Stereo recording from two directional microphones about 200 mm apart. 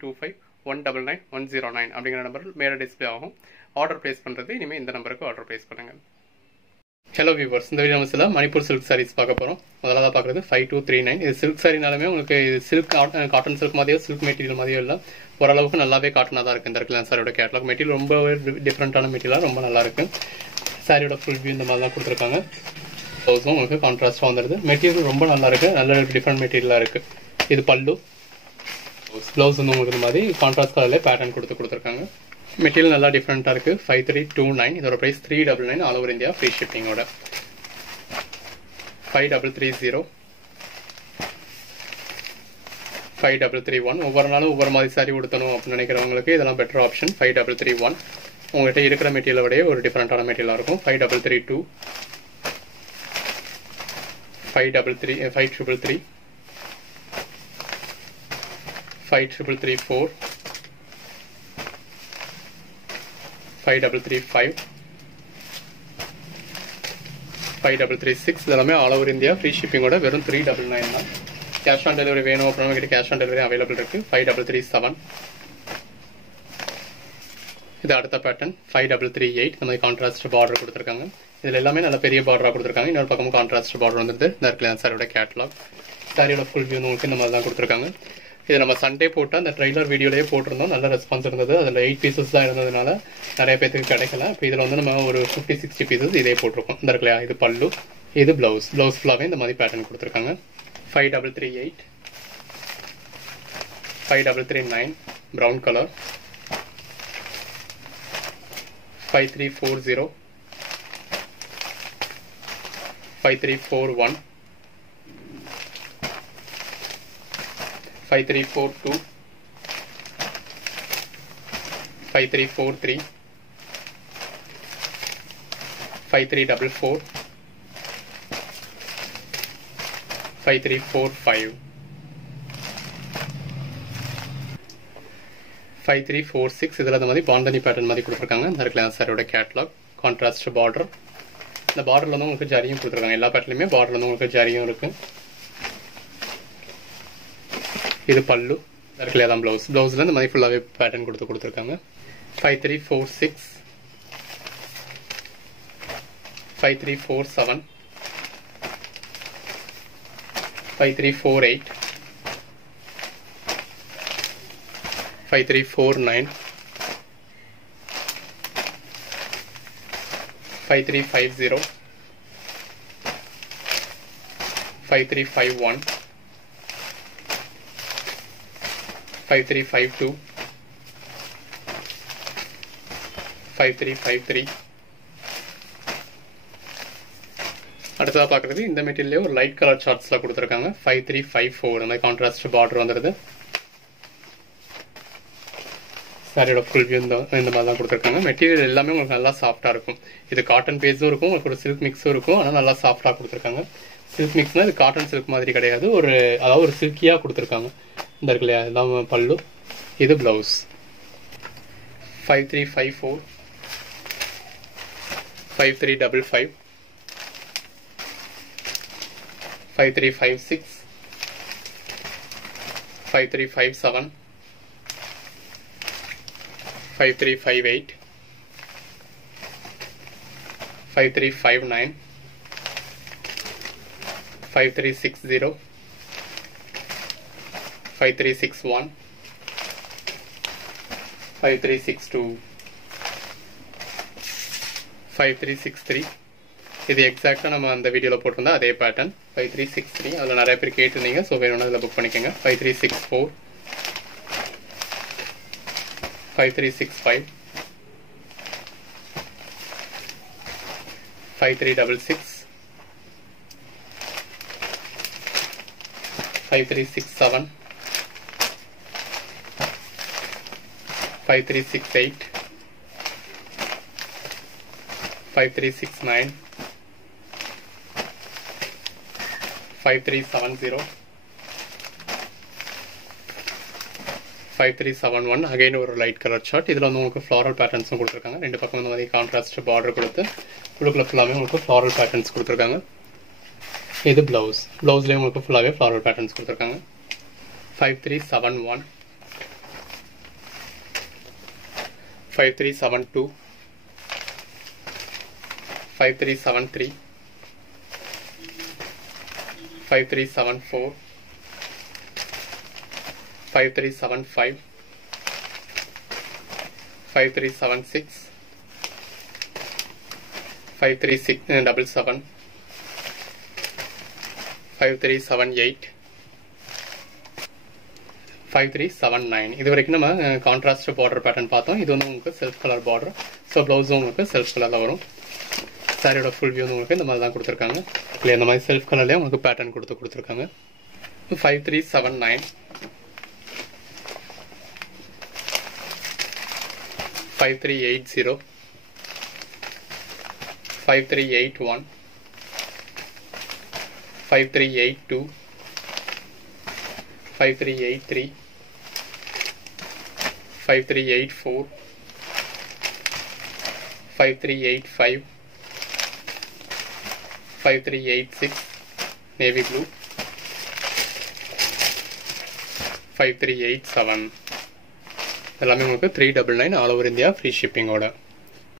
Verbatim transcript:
Two five one double nine one zero nine அப்படிங்கிற number மேலே display ஆகும். Order place பண்ணுறது இனிமேல் இந்த நம்பருக்கு ஆர்டர் பிளேஸ் பண்ணுங்கள். ஹலோ வியூவர்ஸ், இந்த வீடியோ நம்ம மணிப்பூர் சில்க் சாரீஸ் பார்க்க போகிறோம். முதல்ல தான் பார்க்குறது ஃபைவ் டூ த்ரீ நைன். இது சில்க் சாரினாலுமே உங்களுக்கு இது சில்க் காட்டன் சில்க் மாதிரியோ சில்க் மெட்டீரியல் மாதிரியோ இல்லை, ஓரளவுக்கு நல்லாவே காட்டனாக தான் இருக்குது. இந்த இடத்துல சாரியோட கேட்லாக் மெட்டீரியல் ரொம்ப டிஃப்ரெண்ட்டான மெட்டீரியலாக ரொம்ப நல்லா இருக்கு. சாரியோட ஃபுல் வியூ இந்த மாதிரி தான் கொடுத்துருக்காங்க. ப்ளவுஸும் உங்களுக்கு கான்ட்ராஸ்டாக வந்துடுது. மெட்டீரியல் ரொம்ப நல்லா இருக்குது, நல்ல டிஃப்ரெண்ட் மெட்டீரியலாக இருக்குது. இது பல்லு. ப்ளவுஸ் வந்து உங்களுக்கு இந்த மாதிரி கான்ட்ராஸ்ட் கலர்லேயே பேட்டர்ன் கொடுத்து கொடுத்துருக்காங்க. மெட்டீரியல் நல்லா டிஃப்ரெண்ட்டாக இருக்குது. Five three two nine. இதோட price three double nine all over India free ஷிப்பிங்கோட. Five double three zero, five double three one. ஒவ்வொரு நாளும் ஒவ்வொரு மாதிரி சாரி கொடுத்தணும் அப்படின்னு நினைக்கிறவங்களுக்கு இதெல்லாம் better option. Five double three one உங்கள்கிட்ட இருக்கிற மெட்டீரியலை விட ஒரு டிஃப்ரெண்ட்டான மெட்டீரியலாக இருக்கும். Five double three two, five double three five triple three, five triple three four, five double three five, five double three six. இதெல்லாமே ஆல் ஓவர் இந்தியா ஃப்ரீ ஷிப்பிங்கோட வெறும் த்ரீ டபுள் நைன் தான். கேஷ் ஆன் டெலிவரி வேணும் அப்படின்னா கிட்ட cash on delivery available இருக்கு. Five double three seven. இது அடுத்த pattern five double three eight. இந்த மாதிரி கான்ட்ராஸ்ட் பார்டர் கொடுத்துருக்காங்க. இதில் எல்லாமே நல்ல பெரிய பார்டராக கொடுத்துருக்காங்க. இன்னொரு பக்கமும் கான்ட்ராஸ்ட் பார்டர் வந்துருது. இந்த இடத்துல சாரியோட கேட்லாக், சாரியோட ஃபுல் வியூ உங்களுக்கு இந்த மாதிரி தான் கொடுத்துருக்காங்க. இது நம்ம சண்டே போட்டால் அந்த ட்ரெய்லர் வீடியோலேயே போட்டிருந்தோம். நல்ல ரெஸ்பான்ஸ் இருந்தது. அதில் எயிட் பீசஸ் தான் இருந்ததுனால நிறைய பேருக்கு கிடைக்கல. இப்போ இதில் வந்து நம்ம ஒரு ஃபிஃப்டி சிக்ஸ்டி பீசஸ் இதே போட்டிருக்கோம். இந்த இருக்குல்லையா, இது பல்லு, இது பிளவுஸ். பிளவுஸ் ஃபுல்லாகவே இந்த மாதிரி பேட்டர்ன் கொடுத்துருக்காங்க. Five double three eight, five double three nine brown colour, five three four zero, five three four one, five three four two, five three four three, five three double four, five three four five, five three four six. இதில் அந்த மாதிரி bandhani pattern மாதிரி கொடுத்துருக்காங்க. இந்த இருக்குல்ல சாரியோட catalogue, contrast border. இந்த பார்டரில் வந்து உங்களுக்கு ஜரியும் கொடுத்துருக்காங்க. எல்லா பேட்டர்லையுமே பார்டரில் வந்து உங்களுக்கு ஜரியும் இருக்கு. இது பல்லு, இருக்குல்லையா தான் பிளவுஸ். பிளவுஸில் இந்த மாதிரி ஃபுல்லாகவே பேட்டர்ன் கொடுத்து கொடுத்துருக்காங்க. Five three four six, five three four seven, five three four eight, five three four nine, five three five zero, five three five one, five three five two, five three five three. அடுத்ததாக பார்க்குறது இந்த மெட்டீரியலே ஒரு light colour சார்ட்ஸில் கொடுத்துருக்காங்க. Five three five four. அந்த மாதிரி contrast border வந்துடுது. சாரியோட full view இந்த இந்த மாதிரி தான் கொடுத்துருக்காங்க. மெட்டீரியல் எல்லாமே உங்களுக்கு நல்லா சாஃப்டாக இருக்கும். இது காட்டன் பேஸும் இருக்கும், உங்களுக்கு ஒரு சில்க் மிக்ஸும் இருக்கும். ஆனால் நல்லா சாஃப்டாக கொடுத்துருக்காங்க. சில்க் மிக்ஸ்னால் இது காட்டன் சில்க் மாதிரி கிடையாது, ஒரு அதாவது ஒரு சில்கியாக கொடுத்துருக்காங்க. இந்த இருக்கு இல்லையா, எல்லாம் பல்லு, இது blouse. Five three five four five three double five five three five six five three five seven five three five eight five three five nine five three six zero five three six one five three six two five three six three. இது எக்ஸாக்டாக நம்ம அந்த வீடியோவில் போட்டிருந்தா அதே pattern. Five three six three அதில் நிறைய பேர் கேட்டிருந்தீங்க, ஸோ வேணும்னா அதில் புக் பண்ணிக்கோங்க. Five three six four five three six five five three double six five three six seven five three six eight five three six nine five three seven zero five three seven one. Again ஒரு light colour short. இதில் வந்து உங்களுக்கு floral பேட்டர்ன்ஸும் கொடுத்துருக்காங்க. ரெண்டு பக்கம் வந்து மாதிரி contrast border கொடுத்து உள்ளுக்குள்ள ஃபுல்லாகவே உங்களுக்கு ஃப்ளாரல் பேட்டர்ன்ஸ் கொடுத்துருக்காங்க. இது ப்ளவுஸ். ப்ளவுஸ்லேயே உங்களுக்கு ஃபுல்லாகவே ஃப்ளாரல் பேட்டர்ன்ஸ் கொடுத்துருக்காங்க. Five three seven one five three seven two five three seven three five three seven four five three seven five five three seven six five three six double seven five three seven eight five three seven nine. இது வரைக்கும் நம்ம contrast border pattern பார்த்தோம். இது வந்து உங்களுக்கு self colour border. So ப்ளவுஸும் உங்களுக்கு self கலரில் வரும். சாரியோட ஃபுல் வியூ வந்து உங்களுக்கு இந்த மாதிரி தான் கொடுத்துருக்காங்க. இல்லை இந்த மாதிரி செல்ஃப் கலர்லேயே உங்களுக்கு பேட்டர்ன் கொடுத்து கொடுத்துருக்காங்க. Five three seven nine five three eight zero five three eight one five three eight two five three eight three five three eight four five three eight five five three eight six navy blue five three eight seven. எல்லாமே உங்களுக்கு three double nine all over India free ஷிப்பிங்கோட.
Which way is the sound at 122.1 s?
55° right (ahead or behind).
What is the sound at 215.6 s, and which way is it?
Speech, 55° right (ahead or behind).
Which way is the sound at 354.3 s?
55° right (ahead or behind).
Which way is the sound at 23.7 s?
45° right (ahead or behind).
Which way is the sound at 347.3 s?
55° right (ahead or behind).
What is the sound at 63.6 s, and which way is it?
Speech, 55° right (ahead or behind).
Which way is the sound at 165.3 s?
55° right (ahead or behind).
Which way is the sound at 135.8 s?
55° right (ahead or behind).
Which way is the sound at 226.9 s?
50° right (ahead or behind).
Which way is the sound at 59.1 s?
55° right (ahead or behind).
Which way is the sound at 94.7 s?
45° right (ahead or behind).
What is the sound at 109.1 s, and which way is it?
Speech, 55° right (ahead or behind).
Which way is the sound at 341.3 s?
55° right (ahead or behind).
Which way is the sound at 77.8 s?
55° right (ahead or behind).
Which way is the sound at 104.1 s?
55° right (ahead or behind).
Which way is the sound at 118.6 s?
50° right (ahead or behind).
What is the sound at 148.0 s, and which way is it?
Speech, 50° right (ahead or behind).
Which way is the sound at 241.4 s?
55° right (ahead or behind).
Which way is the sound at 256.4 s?
55° right (ahead or behind).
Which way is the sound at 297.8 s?
50° right (ahead or behind).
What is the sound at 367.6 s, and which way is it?
Speech, 55° right (ahead or behind).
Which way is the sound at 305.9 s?
55° right (ahead or behind).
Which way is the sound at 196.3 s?
40° right (ahead or behind).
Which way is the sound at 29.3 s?
30° right (ahead or behind).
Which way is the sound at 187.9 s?
50° right (ahead or behind).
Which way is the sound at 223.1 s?
55° right (ahead or behind).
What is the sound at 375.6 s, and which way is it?
Speech, 55° right (ahead or behind).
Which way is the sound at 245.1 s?
55° right (ahead or behind).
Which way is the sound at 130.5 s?
55° right (ahead or behind).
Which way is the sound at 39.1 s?
55° right (ahead or behind).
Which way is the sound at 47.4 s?
55° right (ahead or behind).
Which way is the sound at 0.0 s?
10° right (ahead or behind).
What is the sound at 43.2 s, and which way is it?
Speech, 55° right (ahead or behind).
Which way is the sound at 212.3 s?
55° right (ahead or behind).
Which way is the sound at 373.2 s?
55° right (ahead or behind).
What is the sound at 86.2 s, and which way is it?
Speech, 40° right (ahead or behind).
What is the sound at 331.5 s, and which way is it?
Speech, 50° right (ahead or behind).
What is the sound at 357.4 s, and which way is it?
Speech, 55° right (ahead or behind).